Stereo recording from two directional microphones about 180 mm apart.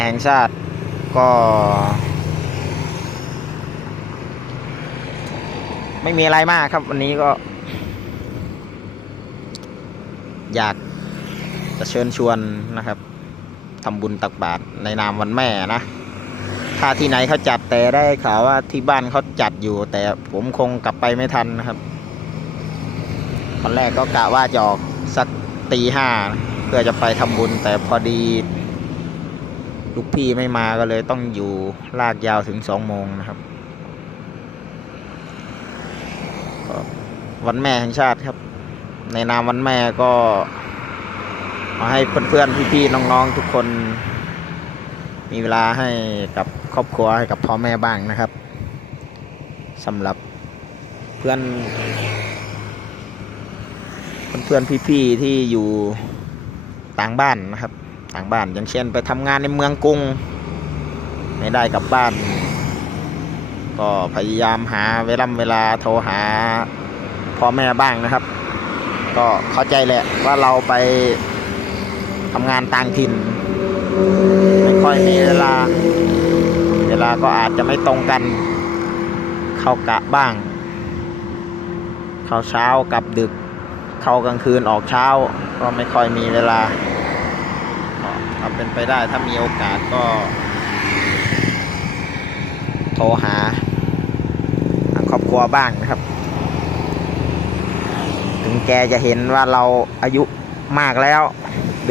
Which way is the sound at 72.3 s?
10° left (ahead or behind).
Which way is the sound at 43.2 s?
50° left (ahead or behind).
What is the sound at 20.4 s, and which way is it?
Speech, 5° left (ahead or behind).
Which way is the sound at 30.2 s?
15° right (ahead or behind).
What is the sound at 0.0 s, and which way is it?
A man's voice, centre (ahead or behind).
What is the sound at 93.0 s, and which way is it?
Speech, 25° left (ahead or behind).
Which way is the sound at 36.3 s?
65° left (ahead or behind).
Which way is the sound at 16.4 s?
20° left (ahead or behind).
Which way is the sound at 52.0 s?
60° left (ahead or behind).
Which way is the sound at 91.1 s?
60° left (ahead or behind).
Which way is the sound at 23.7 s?
25° left (ahead or behind).